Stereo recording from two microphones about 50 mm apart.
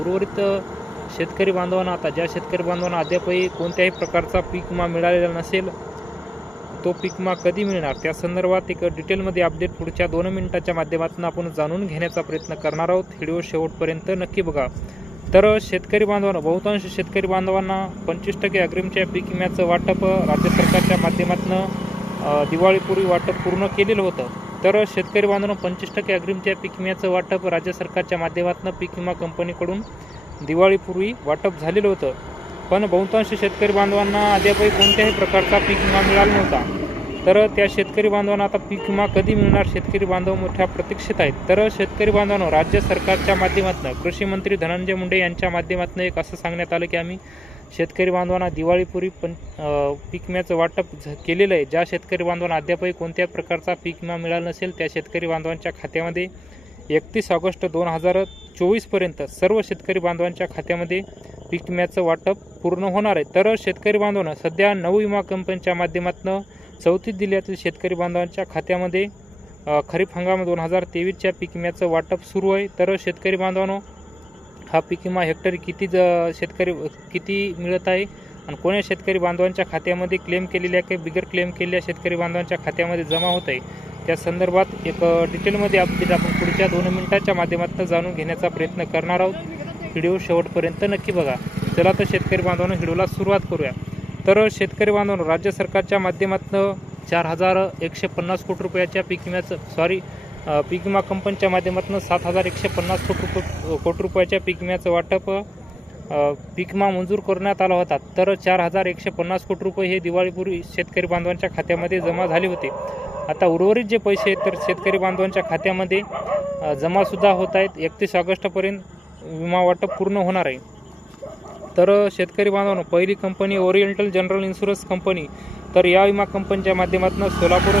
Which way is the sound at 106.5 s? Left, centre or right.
Centre.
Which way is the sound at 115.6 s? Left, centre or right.
Centre.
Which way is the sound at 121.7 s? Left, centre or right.
Centre.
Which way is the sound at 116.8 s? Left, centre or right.
Centre.